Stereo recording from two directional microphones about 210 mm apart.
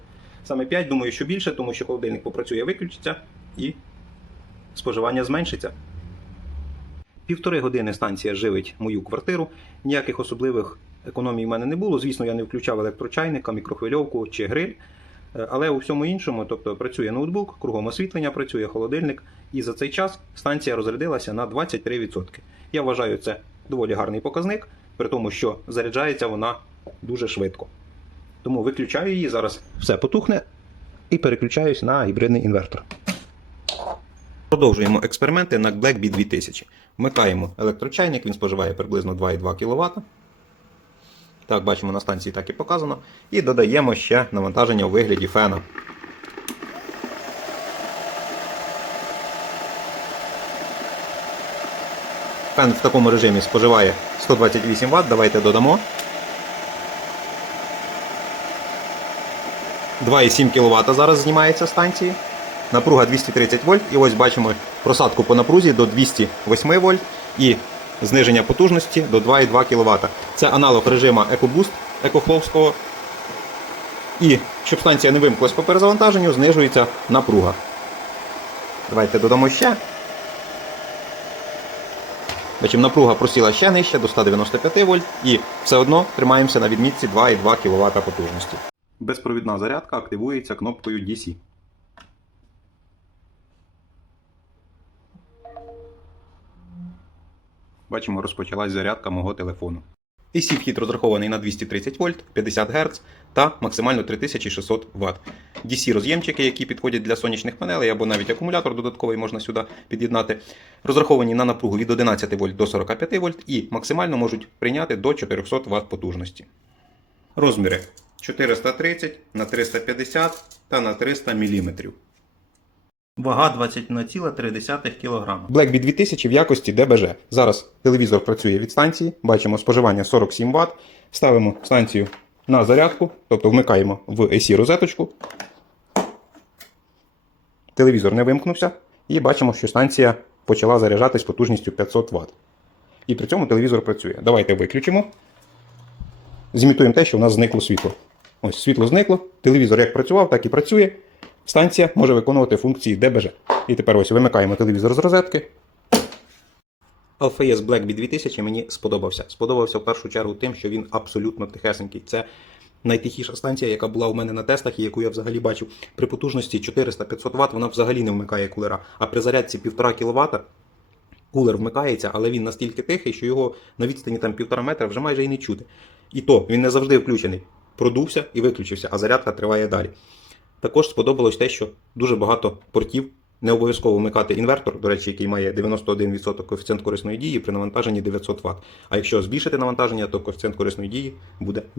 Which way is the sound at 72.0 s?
35° right (ahead or behind).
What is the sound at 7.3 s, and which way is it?
Speech, centre (ahead or behind).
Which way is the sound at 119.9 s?
55° right (ahead or behind).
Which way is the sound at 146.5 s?
20° left (ahead or behind).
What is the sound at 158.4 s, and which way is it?
Speech, 15° left (ahead or behind).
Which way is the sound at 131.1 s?
40° left (ahead or behind).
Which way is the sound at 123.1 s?
10° right (ahead or behind).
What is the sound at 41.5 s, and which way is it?
Speech, 25° right (ahead or behind).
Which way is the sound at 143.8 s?
15° left (ahead or behind).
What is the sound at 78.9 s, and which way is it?
Speech, 15° right (ahead or behind).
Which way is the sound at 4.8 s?
5° right (ahead or behind).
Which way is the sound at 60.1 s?
30° right (ahead or behind).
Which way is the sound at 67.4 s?
35° right (ahead or behind).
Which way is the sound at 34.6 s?
40° right (ahead or behind).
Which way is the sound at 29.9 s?
40° right (ahead or behind).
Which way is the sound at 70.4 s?
25° right (ahead or behind).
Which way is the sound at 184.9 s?
15° left (ahead or behind).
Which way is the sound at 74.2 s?
30° right (ahead or behind).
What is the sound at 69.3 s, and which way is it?
Speech, 20° right (ahead or behind).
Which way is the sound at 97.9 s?
5° left (ahead or behind).